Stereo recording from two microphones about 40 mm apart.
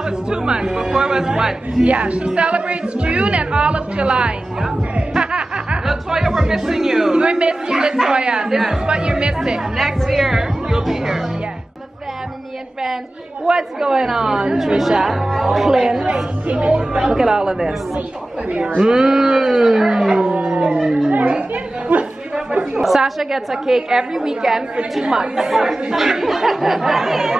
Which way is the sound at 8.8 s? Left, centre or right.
Right.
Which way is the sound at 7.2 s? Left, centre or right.
Right.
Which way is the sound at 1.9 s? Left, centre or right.
Right.